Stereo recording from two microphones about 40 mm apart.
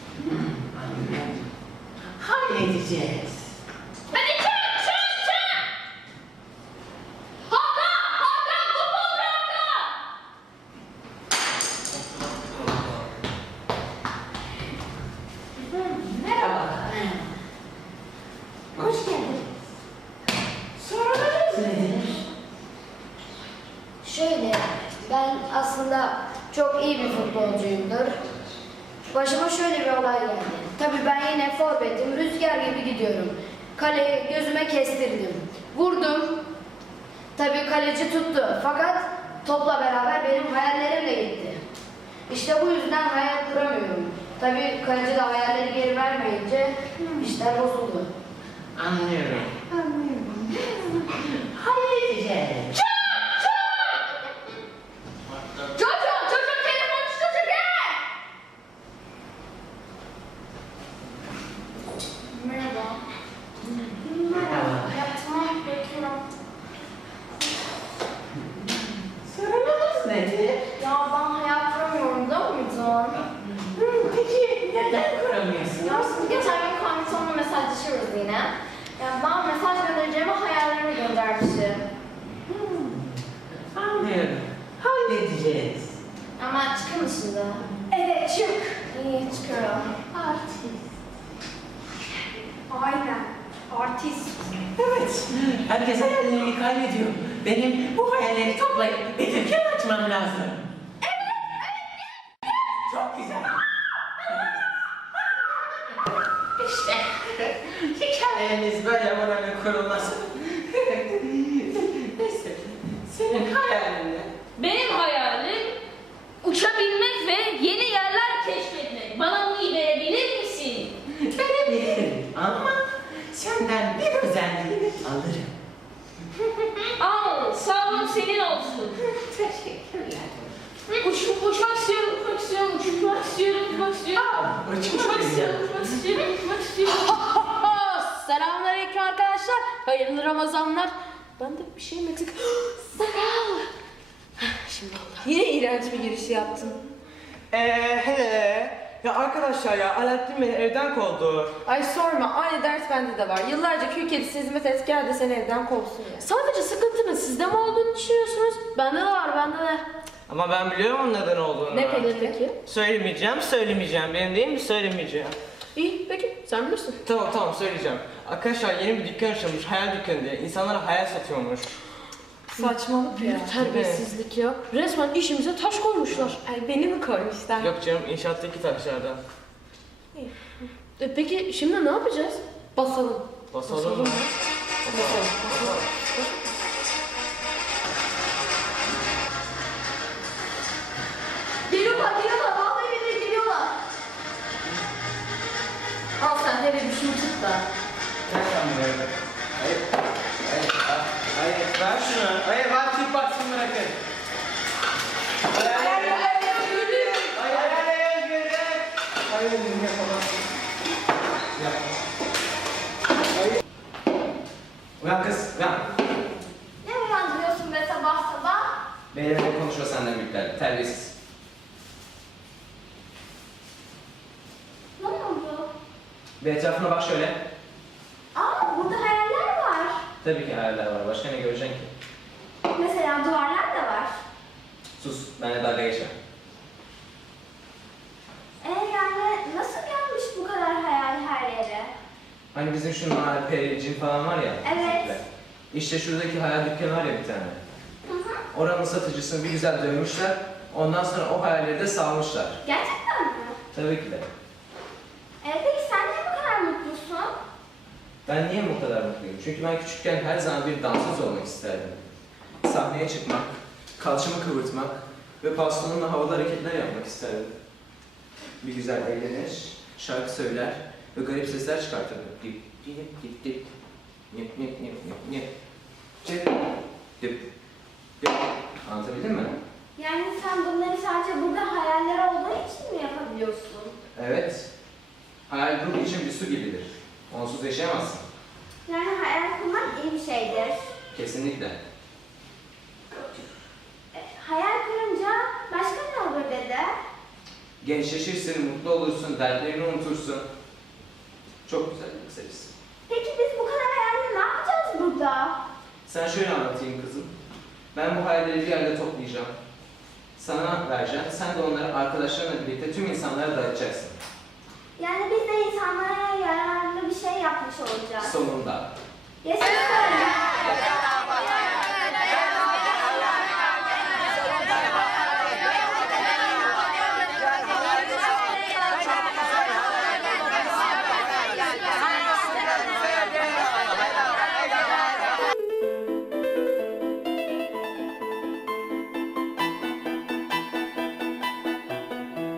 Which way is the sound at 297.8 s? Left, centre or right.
Centre.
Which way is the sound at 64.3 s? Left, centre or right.
Centre.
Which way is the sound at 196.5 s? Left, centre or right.
Centre.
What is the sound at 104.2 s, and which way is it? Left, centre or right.
Opera, centre.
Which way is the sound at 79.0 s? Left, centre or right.
Centre.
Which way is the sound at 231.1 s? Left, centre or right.
Centre.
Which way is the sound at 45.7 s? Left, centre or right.
Centre.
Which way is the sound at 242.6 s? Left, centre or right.
Centre.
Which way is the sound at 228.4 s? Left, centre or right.
Centre.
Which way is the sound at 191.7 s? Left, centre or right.
Centre.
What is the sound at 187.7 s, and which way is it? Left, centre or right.
Music, left.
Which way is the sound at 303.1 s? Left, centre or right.
Centre.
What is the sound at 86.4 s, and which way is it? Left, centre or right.
A woman's voice, centre.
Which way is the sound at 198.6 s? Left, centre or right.
Left.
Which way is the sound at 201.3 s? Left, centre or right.
Left.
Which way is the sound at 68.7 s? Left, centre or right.
Centre.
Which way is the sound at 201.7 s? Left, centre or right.
Centre.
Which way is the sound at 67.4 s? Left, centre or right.
Centre.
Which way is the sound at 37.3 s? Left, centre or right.
Centre.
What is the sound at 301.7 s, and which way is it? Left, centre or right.
A man's voice, centre.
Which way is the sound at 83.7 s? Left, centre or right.
Centre.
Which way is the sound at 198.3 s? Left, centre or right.
Centre.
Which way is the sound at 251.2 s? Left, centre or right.
Centre.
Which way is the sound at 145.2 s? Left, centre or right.
Centre.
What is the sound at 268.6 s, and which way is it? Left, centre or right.
A man's voice, centre.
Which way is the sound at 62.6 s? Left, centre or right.
Centre.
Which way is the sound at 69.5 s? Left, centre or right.
Centre.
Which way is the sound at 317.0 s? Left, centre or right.
Centre.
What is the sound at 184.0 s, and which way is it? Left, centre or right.
Speech, left.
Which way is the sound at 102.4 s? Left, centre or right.
Centre.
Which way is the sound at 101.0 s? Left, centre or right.
Centre.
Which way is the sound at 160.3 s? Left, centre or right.
Centre.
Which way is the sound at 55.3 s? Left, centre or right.
Centre.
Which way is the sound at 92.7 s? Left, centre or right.
Centre.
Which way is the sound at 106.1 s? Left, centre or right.
Centre.